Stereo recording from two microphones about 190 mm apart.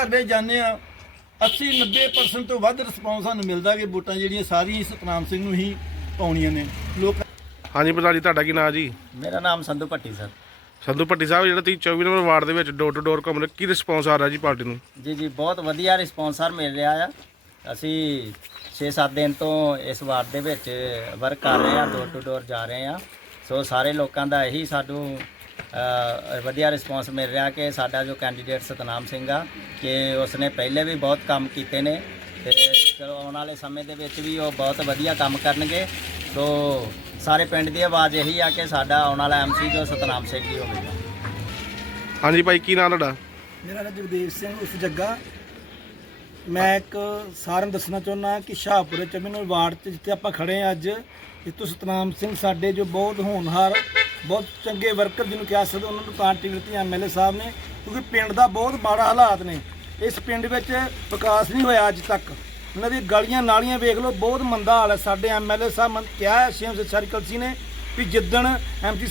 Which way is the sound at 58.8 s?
Centre (ahead or behind).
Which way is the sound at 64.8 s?
25° right (ahead or behind).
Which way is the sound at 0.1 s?
40° right (ahead or behind).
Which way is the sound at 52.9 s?
5° right (ahead or behind).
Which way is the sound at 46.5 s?
5° right (ahead or behind).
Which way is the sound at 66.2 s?
25° right (ahead or behind).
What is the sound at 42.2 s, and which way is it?
A man's voice, 10° right (ahead or behind).